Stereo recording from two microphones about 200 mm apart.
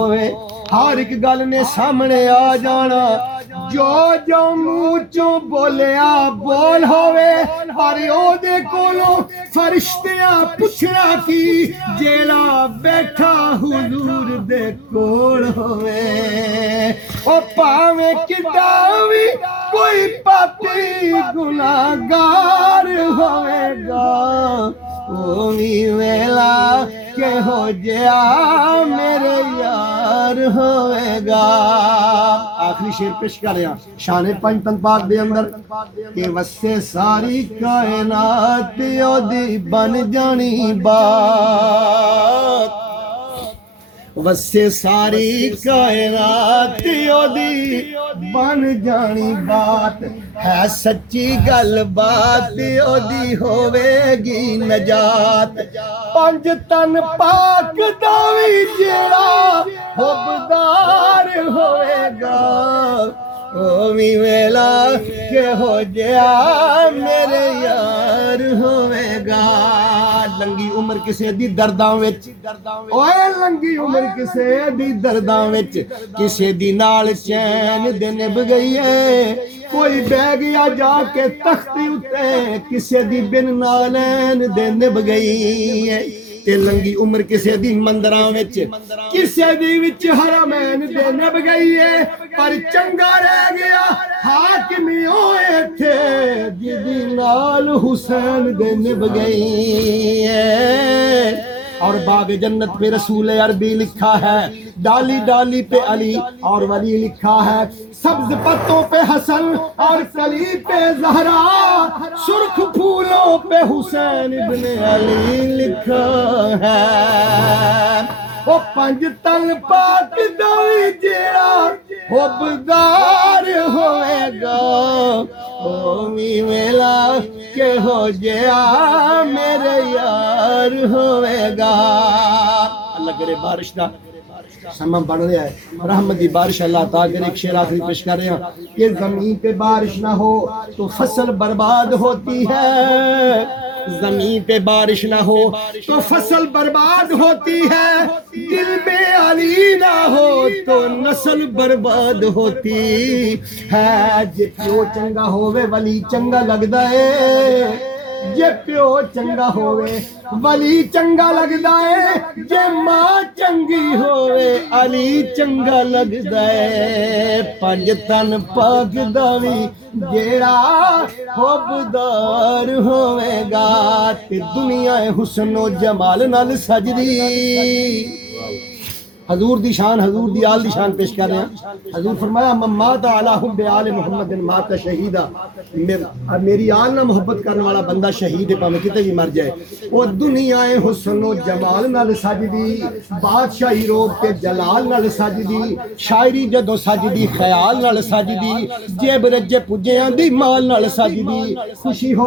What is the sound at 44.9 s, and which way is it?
Music, 50° right (ahead or behind).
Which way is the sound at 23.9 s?
10° right (ahead or behind).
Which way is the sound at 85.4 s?
40° right (ahead or behind).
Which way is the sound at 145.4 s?
50° right (ahead or behind).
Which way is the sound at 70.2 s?
35° right (ahead or behind).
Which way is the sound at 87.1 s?
50° right (ahead or behind).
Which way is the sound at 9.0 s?
50° right (ahead or behind).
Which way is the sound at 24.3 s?
25° right (ahead or behind).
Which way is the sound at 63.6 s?
65° right (ahead or behind).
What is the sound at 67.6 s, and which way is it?
Music, 55° right (ahead or behind).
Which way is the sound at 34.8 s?
15° right (ahead or behind).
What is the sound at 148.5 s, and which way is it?
Music, 50° right (ahead or behind).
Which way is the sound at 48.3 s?
45° right (ahead or behind).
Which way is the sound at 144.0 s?
30° right (ahead or behind).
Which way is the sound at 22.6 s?
25° right (ahead or behind).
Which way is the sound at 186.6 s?
55° right (ahead or behind).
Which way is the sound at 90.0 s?
40° right (ahead or behind).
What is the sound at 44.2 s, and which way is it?
Speech, 55° right (ahead or behind).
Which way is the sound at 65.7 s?
30° right (ahead or behind).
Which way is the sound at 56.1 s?
35° right (ahead or behind).